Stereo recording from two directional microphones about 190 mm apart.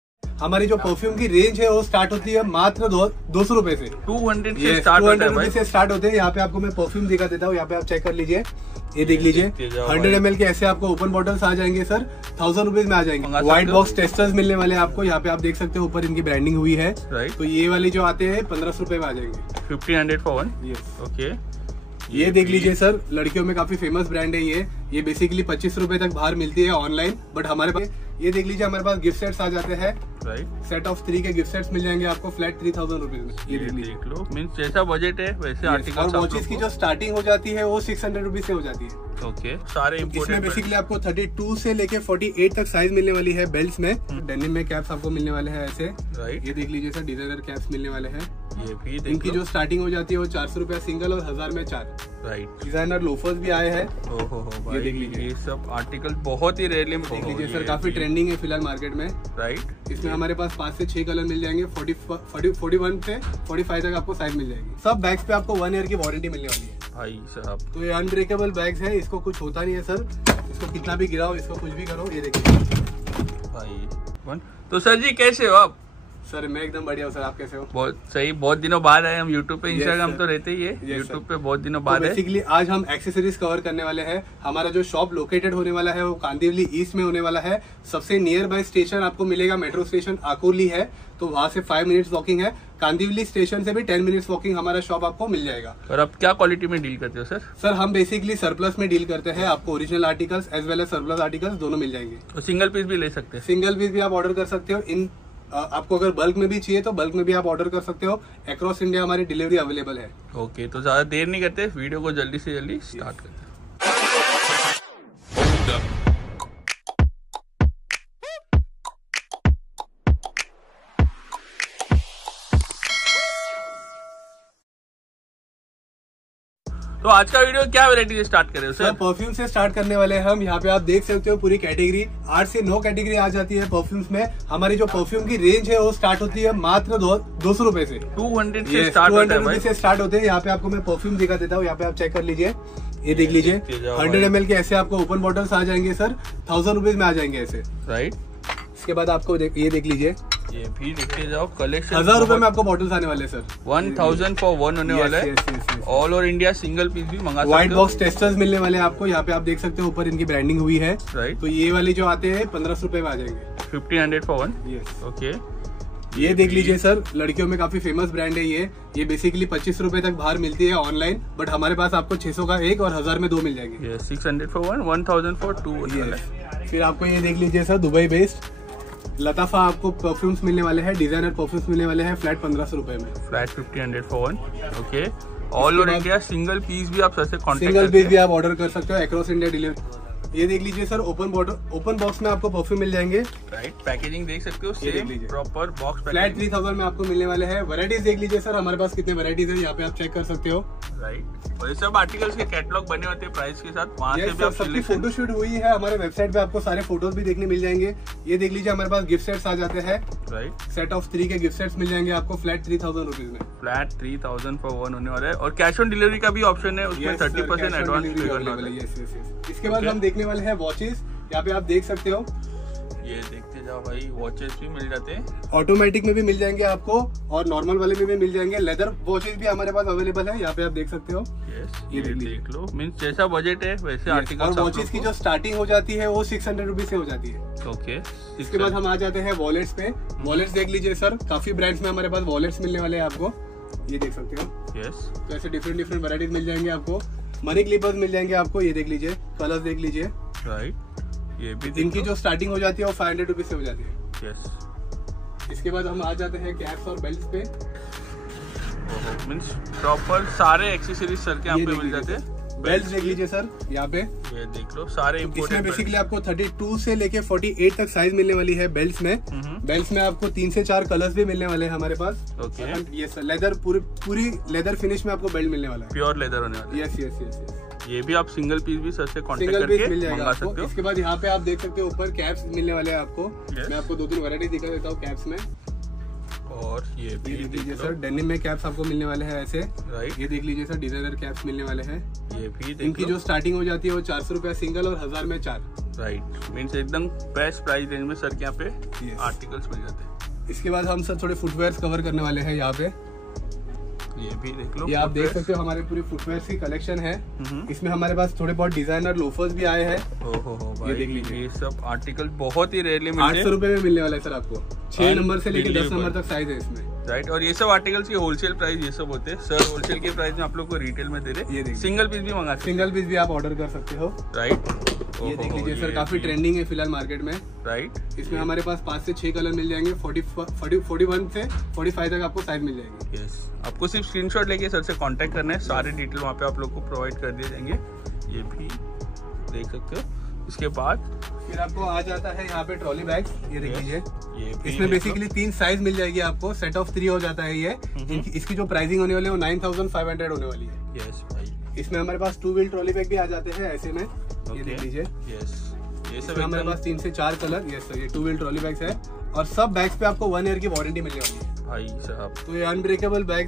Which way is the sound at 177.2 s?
55° left (ahead or behind).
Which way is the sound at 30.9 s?
45° left (ahead or behind).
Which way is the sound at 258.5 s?
Centre (ahead or behind).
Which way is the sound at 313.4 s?
Centre (ahead or behind).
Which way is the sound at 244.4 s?
Centre (ahead or behind).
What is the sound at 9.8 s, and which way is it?
A man's voice, 15° left (ahead or behind).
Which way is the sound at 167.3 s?
Centre (ahead or behind).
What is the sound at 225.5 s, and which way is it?
Speech, 55° left (ahead or behind).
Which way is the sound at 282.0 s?
50° left (ahead or behind).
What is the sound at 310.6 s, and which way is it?
Speech, centre (ahead or behind).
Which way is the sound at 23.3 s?
Centre (ahead or behind).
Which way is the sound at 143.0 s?
30° left (ahead or behind).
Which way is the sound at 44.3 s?
5° left (ahead or behind).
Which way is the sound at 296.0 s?
5° left (ahead or behind).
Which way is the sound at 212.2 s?
5° left (ahead or behind).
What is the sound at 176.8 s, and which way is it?
Music, 55° left (ahead or behind).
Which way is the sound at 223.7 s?
Centre (ahead or behind).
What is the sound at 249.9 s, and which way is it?
Speech, 5° left (ahead or behind).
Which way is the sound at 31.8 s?
10° left (ahead or behind).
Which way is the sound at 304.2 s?
20° left (ahead or behind).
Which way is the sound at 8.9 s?
30° left (ahead or behind).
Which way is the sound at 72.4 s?
5° left (ahead or behind).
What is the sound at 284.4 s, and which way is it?
Speech, centre (ahead or behind).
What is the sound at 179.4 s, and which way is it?
Speech, 5° left (ahead or behind).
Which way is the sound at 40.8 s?
55° left (ahead or behind).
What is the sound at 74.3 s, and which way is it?
A man's voice, 10° left (ahead or behind).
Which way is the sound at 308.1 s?
25° right (ahead or behind).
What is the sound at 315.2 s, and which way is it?
Speech, centre (ahead or behind).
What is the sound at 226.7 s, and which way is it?
A man's voice, centre (ahead or behind).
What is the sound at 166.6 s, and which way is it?
Speech, 55° left (ahead or behind).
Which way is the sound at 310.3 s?
10° left (ahead or behind).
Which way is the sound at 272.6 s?
Centre (ahead or behind).